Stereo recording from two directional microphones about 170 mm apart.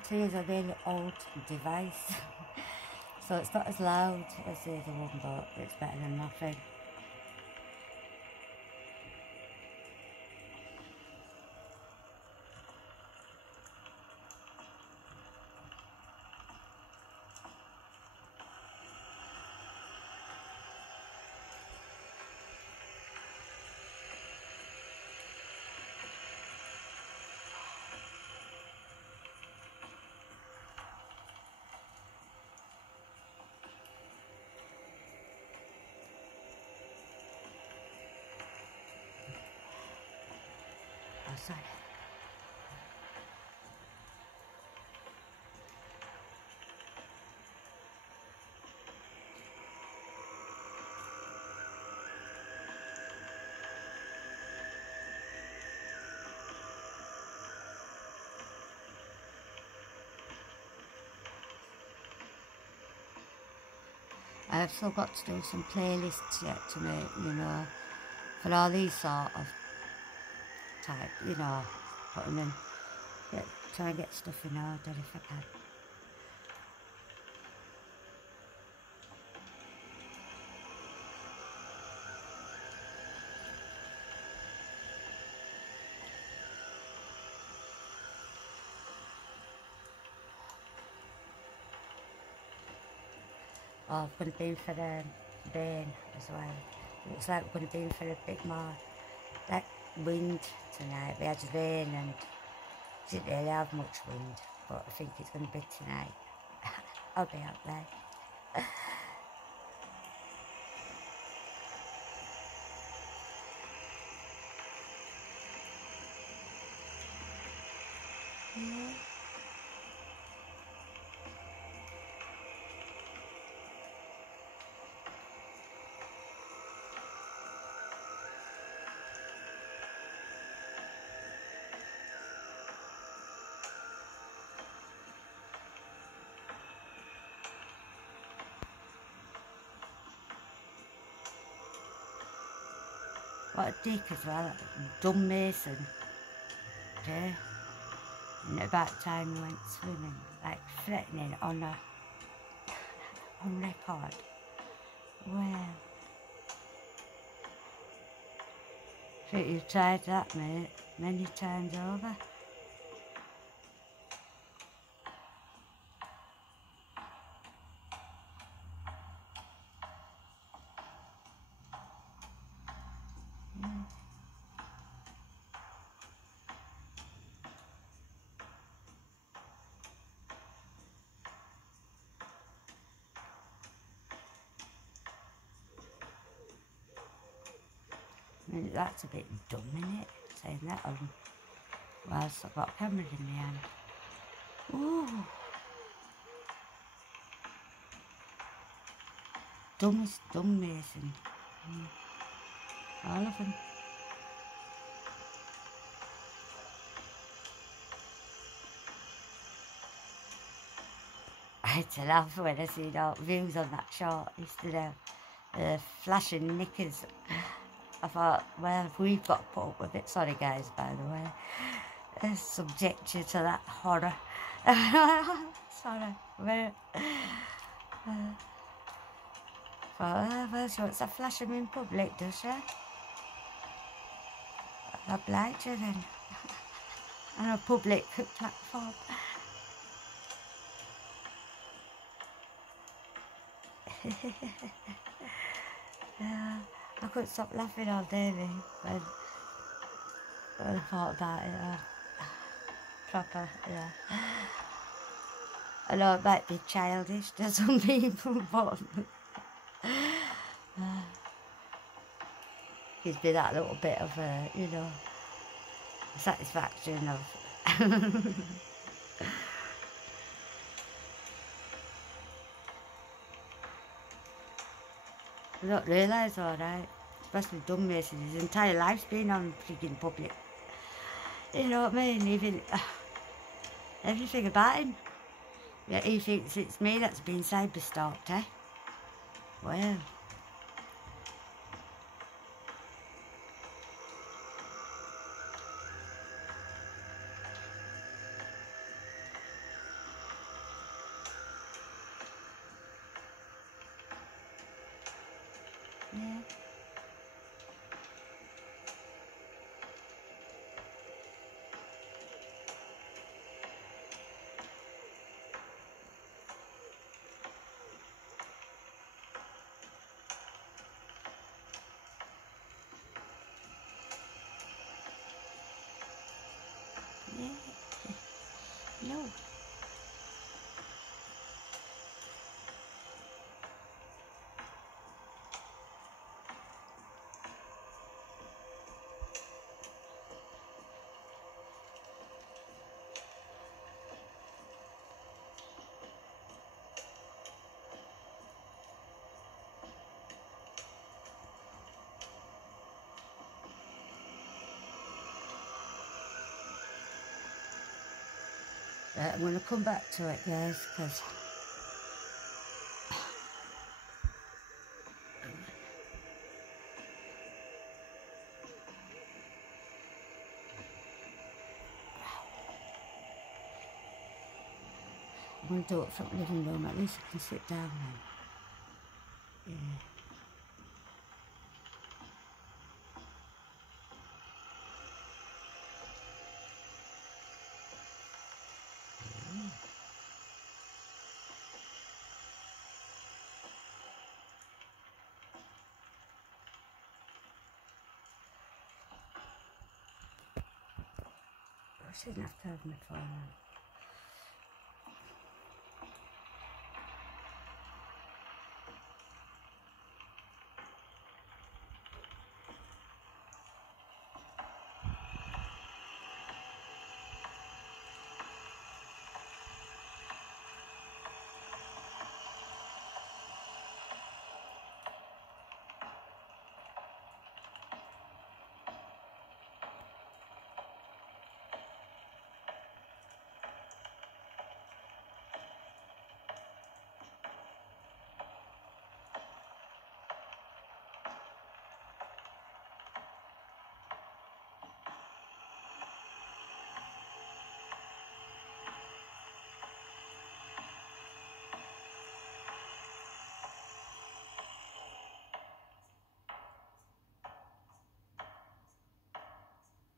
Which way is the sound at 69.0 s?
10° right (ahead or behind).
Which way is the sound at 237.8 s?
15° left (ahead or behind).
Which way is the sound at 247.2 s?
15° left (ahead or behind).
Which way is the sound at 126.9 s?
15° right (ahead or behind).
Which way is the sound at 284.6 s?
20° left (ahead or behind).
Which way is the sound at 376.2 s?
25° right (ahead or behind).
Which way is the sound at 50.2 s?
15° right (ahead or behind).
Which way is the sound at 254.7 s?
25° right (ahead or behind).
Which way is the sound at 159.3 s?
25° left (ahead or behind).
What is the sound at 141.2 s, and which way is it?
Music, 20° right (ahead or behind).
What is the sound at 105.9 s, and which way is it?
Speech, 20° left (ahead or behind).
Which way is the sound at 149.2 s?
25° right (ahead or behind).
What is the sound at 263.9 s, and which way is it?
Speech, 30° right (ahead or behind).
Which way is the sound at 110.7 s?
25° right (ahead or behind).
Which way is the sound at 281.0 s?
20° left (ahead or behind).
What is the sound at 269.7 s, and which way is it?
Music, 25° right (ahead or behind).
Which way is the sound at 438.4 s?
30° right (ahead or behind).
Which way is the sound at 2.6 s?
10° right (ahead or behind).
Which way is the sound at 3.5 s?
15° right (ahead or behind).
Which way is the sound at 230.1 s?
20° left (ahead or behind).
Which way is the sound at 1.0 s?
45° left (ahead or behind).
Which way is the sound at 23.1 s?
30° left (ahead or behind).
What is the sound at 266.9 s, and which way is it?
Speech, 25° right (ahead or behind).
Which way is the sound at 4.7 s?
40° left (ahead or behind).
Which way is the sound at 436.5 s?
45° right (ahead or behind).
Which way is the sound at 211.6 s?
20° left (ahead or behind).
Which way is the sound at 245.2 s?
15° left (ahead or behind).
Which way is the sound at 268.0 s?
25° right (ahead or behind).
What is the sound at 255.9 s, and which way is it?
Speech, 20° left (ahead or behind).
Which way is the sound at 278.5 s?
20° left (ahead or behind).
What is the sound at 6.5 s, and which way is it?
Music, 45° left (ahead or behind).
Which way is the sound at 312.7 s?
15° right (ahead or behind).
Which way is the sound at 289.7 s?
20° left (ahead or behind).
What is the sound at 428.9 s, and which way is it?
Music, 25° right (ahead or behind).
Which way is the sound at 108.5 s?
15° left (ahead or behind).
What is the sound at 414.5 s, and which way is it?
Music, 20° right (ahead or behind).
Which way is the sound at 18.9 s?
25° left (ahead or behind).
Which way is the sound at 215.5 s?
20° left (ahead or behind).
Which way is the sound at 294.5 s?
20° right (ahead or behind).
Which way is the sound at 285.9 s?
25° left (ahead or behind).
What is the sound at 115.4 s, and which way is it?
Vehicle, 10° right (ahead or behind).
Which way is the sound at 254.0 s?
25° left (ahead or behind).